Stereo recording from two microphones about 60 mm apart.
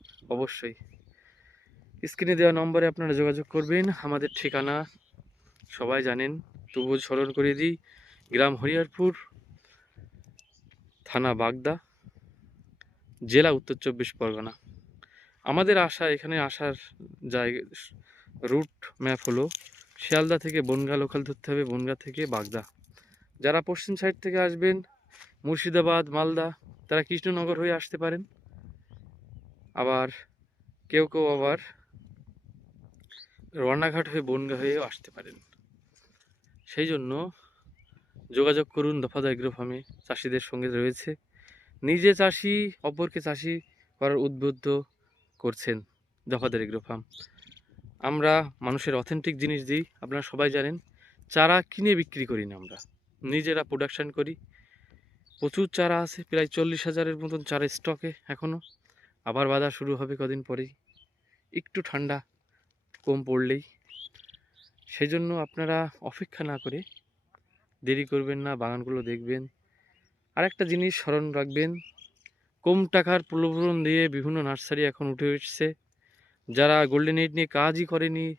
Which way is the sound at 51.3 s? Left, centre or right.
Right.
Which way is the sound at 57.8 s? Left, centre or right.
Right.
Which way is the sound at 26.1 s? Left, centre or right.
Right.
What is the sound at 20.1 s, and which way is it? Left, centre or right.
Speech, right.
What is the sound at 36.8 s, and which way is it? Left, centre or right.
Speech, right.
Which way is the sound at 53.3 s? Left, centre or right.
Right.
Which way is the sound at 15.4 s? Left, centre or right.
Right.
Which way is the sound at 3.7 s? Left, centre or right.
Right.